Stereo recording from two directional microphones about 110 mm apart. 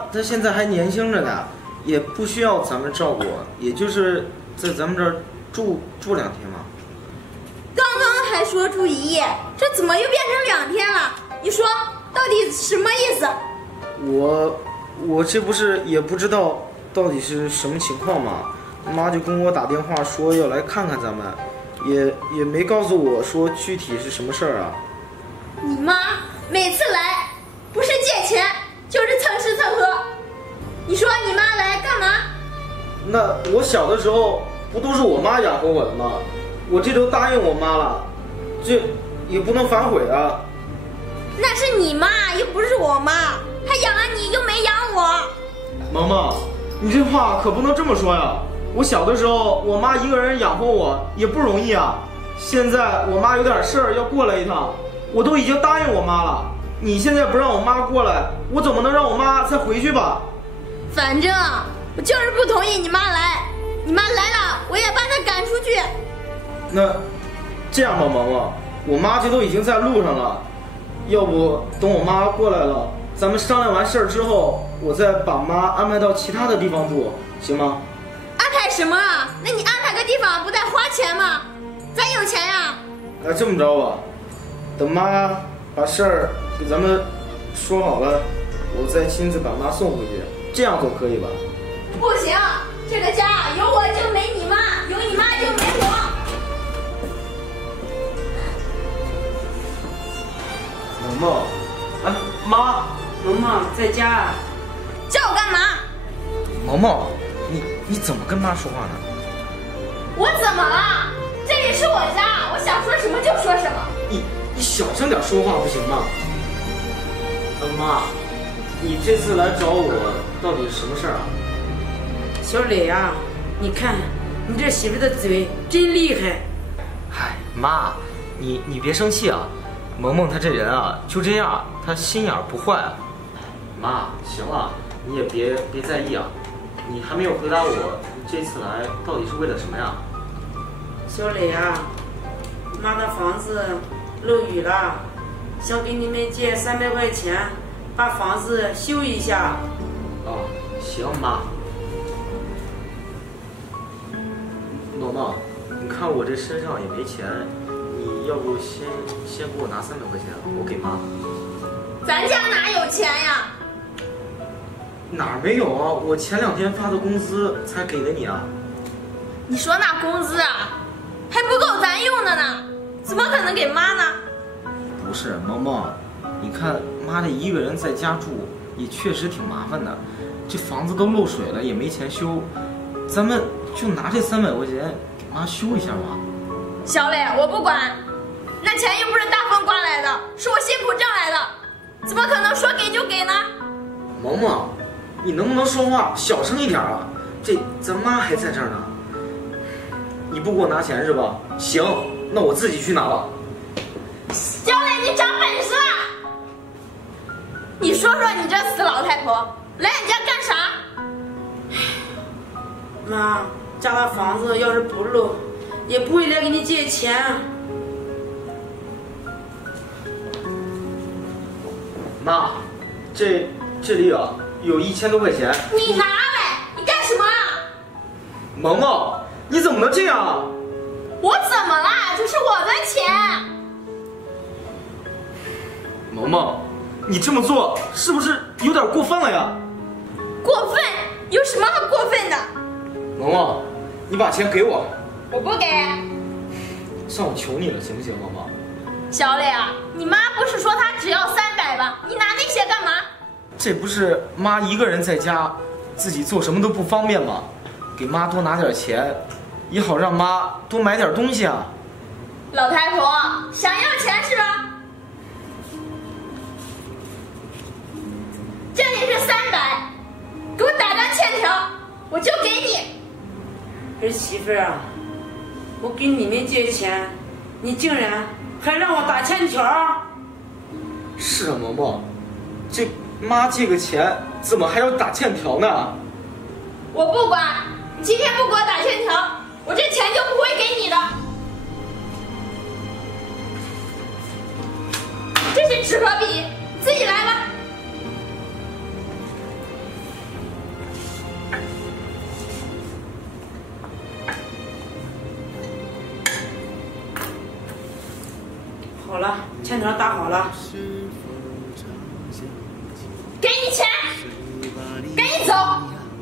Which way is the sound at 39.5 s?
10° right (ahead or behind).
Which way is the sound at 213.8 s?
20° right (ahead or behind).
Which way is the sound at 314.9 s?
Centre (ahead or behind).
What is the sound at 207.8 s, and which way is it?
A woman's voice, 5° right (ahead or behind).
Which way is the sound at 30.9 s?
Centre (ahead or behind).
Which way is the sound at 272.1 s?
15° left (ahead or behind).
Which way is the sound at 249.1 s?
5° right (ahead or behind).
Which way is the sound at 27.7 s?
Centre (ahead or behind).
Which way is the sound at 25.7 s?
Centre (ahead or behind).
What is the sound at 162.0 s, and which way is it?
A woman's voice, 15° left (ahead or behind).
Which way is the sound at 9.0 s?
Centre (ahead or behind).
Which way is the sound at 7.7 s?
Centre (ahead or behind).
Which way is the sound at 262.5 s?
15° left (ahead or behind).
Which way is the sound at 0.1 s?
Centre (ahead or behind).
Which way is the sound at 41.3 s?
Centre (ahead or behind).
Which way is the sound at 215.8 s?
25° right (ahead or behind).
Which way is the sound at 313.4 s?
5° left (ahead or behind).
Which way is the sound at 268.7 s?
10° left (ahead or behind).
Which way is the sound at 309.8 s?
20° right (ahead or behind).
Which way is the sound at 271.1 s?
15° left (ahead or behind).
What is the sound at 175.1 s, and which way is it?
Speech, centre (ahead or behind).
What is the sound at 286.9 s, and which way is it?
Speech, 5° left (ahead or behind).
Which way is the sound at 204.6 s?
10° left (ahead or behind).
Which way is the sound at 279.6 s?
25° right (ahead or behind).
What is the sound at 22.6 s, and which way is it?
Speech, 10° right (ahead or behind).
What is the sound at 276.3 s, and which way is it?
A woman's voice, 20° right (ahead or behind).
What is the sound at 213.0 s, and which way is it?
Music, 20° right (ahead or behind).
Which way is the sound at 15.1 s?
5° right (ahead or behind).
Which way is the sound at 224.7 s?
5° right (ahead or behind).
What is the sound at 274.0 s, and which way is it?
A woman's voice, 20° right (ahead or behind).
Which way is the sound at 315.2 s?
10° left (ahead or behind).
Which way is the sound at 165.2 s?
Centre (ahead or behind).